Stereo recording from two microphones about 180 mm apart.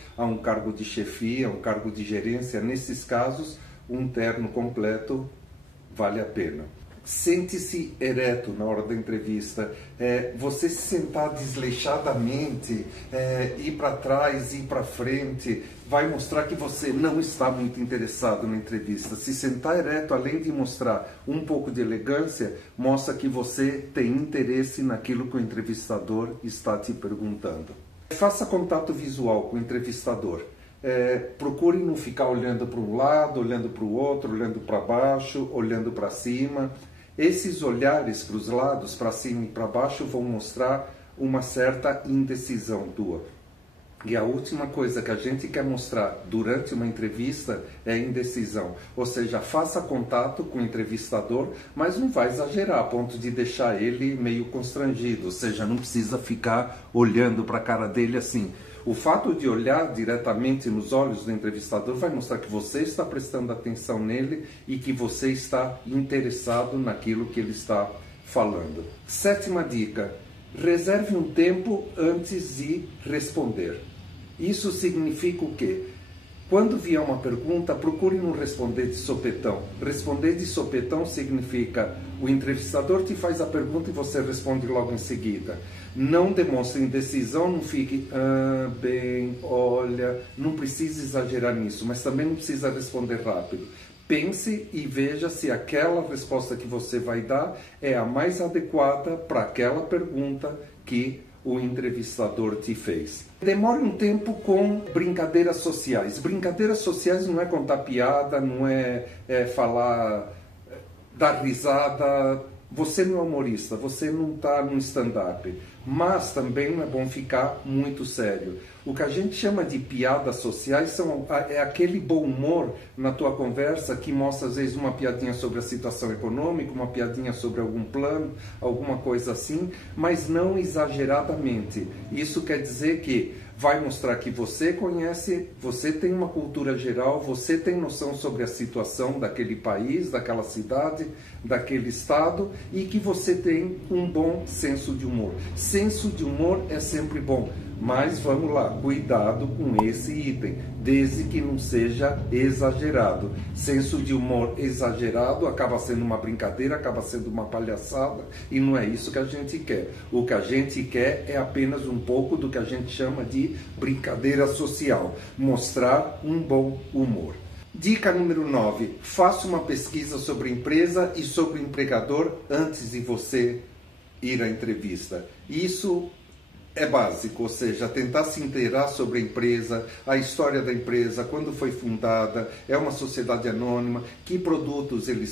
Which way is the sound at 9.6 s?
10° left (ahead or behind).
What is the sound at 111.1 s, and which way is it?
Speech, 10° left (ahead or behind).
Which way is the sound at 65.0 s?
10° left (ahead or behind).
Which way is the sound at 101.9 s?
5° left (ahead or behind).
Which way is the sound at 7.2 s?
10° left (ahead or behind).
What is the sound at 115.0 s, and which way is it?
Speech, 10° left (ahead or behind).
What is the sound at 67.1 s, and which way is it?
Speech, 10° left (ahead or behind).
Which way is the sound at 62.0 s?
10° left (ahead or behind).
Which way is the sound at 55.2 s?
Centre (ahead or behind).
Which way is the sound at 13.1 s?
10° left (ahead or behind).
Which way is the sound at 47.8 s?
10° left (ahead or behind).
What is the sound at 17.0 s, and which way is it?
Speech, 10° left (ahead or behind).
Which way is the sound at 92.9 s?
15° left (ahead or behind).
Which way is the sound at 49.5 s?
10° left (ahead or behind).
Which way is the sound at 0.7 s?
10° left (ahead or behind).